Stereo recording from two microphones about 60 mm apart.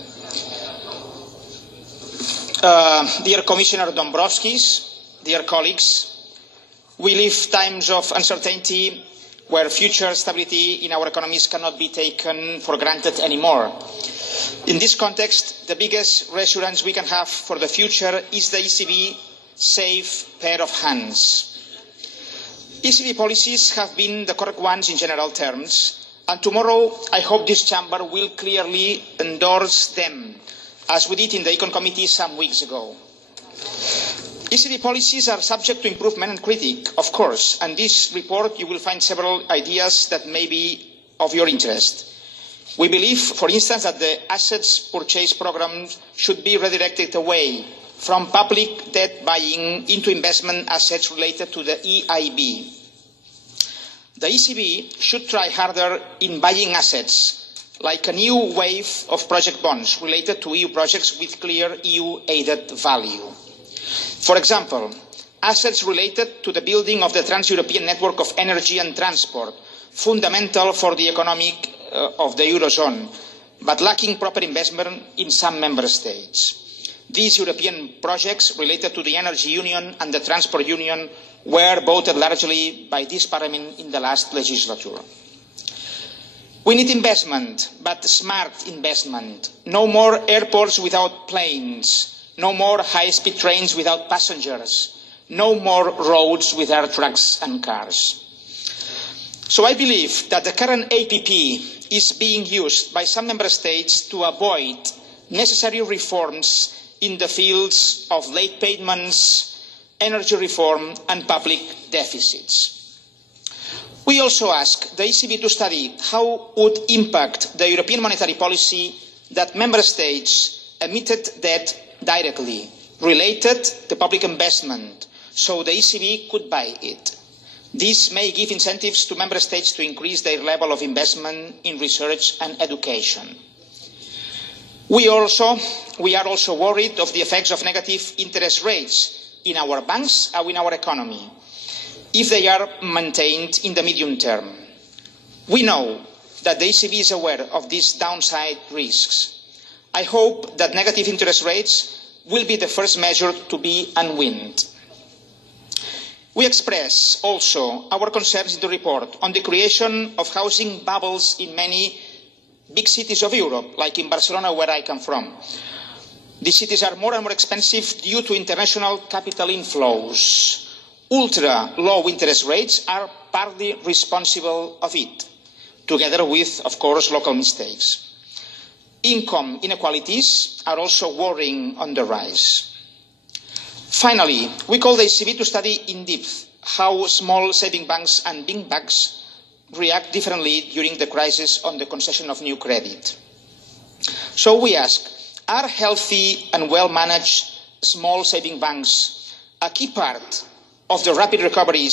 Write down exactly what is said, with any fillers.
Uh, dear Commissioner Dombrovskis, dear colleagues, we live times of uncertainty where future stability in our economies cannot be taken for granted anymore. In this context, the biggest reassurance we can have for the future is the E C B safe pair of hands. E C B policies have been the correct ones in general terms, and tomorrow I hope this chamber will clearly endorse them, as we did in the Econ Committee some weeks ago. E C B policies are subject to improvement and critique, of course, and in this report you will find several ideas that may be of your interest. We believe, for instance, that the assets purchase programme should be redirected away from public debt buying into investment assets related to the E I B. The E C B should try harder in buying assets, like a new wave of project bonds related to E U projects with clear E U added value. For example, assets related to the building of the Trans-European Network of Energy and Transport, fundamental for the economic uh, of the Eurozone, but lacking proper investment in some member states. These European projects related to the Energy Union and the Transport Union were voted largely by this Parliament in the last legislature. We need investment, but smart investment. No more airports without planes. No more high-speed trains without passengers. No more roads without trucks and cars. So I believe that the current A P P is being used by some member states to avoid necessary reforms in the fields of late payments, energy reform and public deficits. We also ask the E C B to study how would impact the European monetary policy that member states emitted debt directly related to public investment, so the E C B could buy it. This may give incentives to member states to increase their level of investment in research and education. We, also, we are also worried of the effects of negative interest rates in our banks and in our economy, if they are maintained in the medium term. We know that the E C B is aware of these downside risks. I hope that negative interest rates will be the first measure to be unwound. We express also our concerns in the report on the creation of housing bubbles in many big cities of Europe, like in Barcelona, where I come from. These cities are more and more expensive due to international capital inflows. Ultra low interest rates are partly responsible of it, together with, of course, local mistakes. Income inequalities are also worrying on the rise. Finally, we call the E C B to study in depth how small saving banks and big banks react differently during the crisis on the concession of new credit. So we ask, are healthy and well-managed small saving banks a key part of the rapid recovery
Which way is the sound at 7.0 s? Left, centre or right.
Left.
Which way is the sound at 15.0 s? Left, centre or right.
Left.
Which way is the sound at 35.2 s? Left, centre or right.
Left.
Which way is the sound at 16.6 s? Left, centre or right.
Left.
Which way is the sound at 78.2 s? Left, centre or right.
Left.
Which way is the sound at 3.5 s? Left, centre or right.
Left.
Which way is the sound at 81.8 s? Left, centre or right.
Left.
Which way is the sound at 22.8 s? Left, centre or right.
Left.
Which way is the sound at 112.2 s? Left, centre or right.
Left.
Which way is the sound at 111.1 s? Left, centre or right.
Left.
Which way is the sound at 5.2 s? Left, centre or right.
Left.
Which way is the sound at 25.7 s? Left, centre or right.
Left.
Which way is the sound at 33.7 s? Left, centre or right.
Left.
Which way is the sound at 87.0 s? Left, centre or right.
Left.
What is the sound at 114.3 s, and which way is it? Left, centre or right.
A man's voice, left.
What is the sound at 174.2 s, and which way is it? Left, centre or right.
A man's voice, left.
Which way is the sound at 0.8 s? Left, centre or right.
Left.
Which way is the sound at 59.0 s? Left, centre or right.
Left.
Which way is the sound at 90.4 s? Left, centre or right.
Left.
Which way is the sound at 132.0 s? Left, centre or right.
Left.